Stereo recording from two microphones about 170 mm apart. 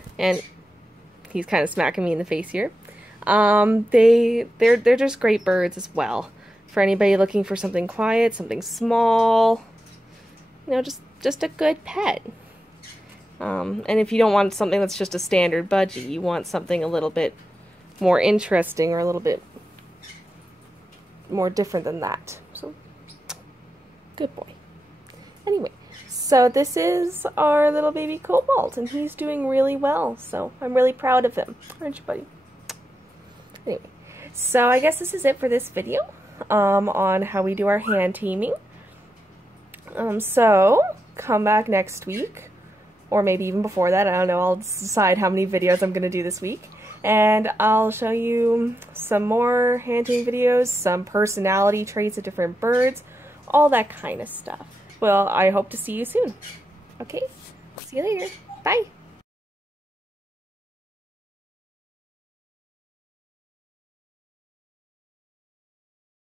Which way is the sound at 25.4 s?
20° right (ahead or behind).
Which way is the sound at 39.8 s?
10° right (ahead or behind).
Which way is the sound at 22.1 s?
15° right (ahead or behind).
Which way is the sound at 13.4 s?
5° left (ahead or behind).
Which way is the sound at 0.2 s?
5° right (ahead or behind).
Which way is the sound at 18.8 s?
20° right (ahead or behind).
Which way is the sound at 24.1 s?
30° right (ahead or behind).